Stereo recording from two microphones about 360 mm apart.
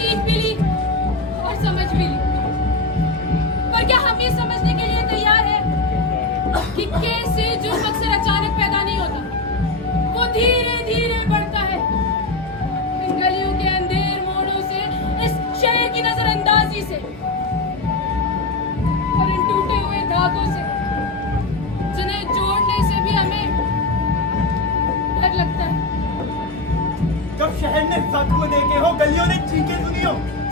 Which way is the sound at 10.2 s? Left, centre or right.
Centre.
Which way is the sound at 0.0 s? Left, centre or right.
Centre.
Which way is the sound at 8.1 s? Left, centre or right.
Centre.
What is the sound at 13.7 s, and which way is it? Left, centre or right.
Music, centre.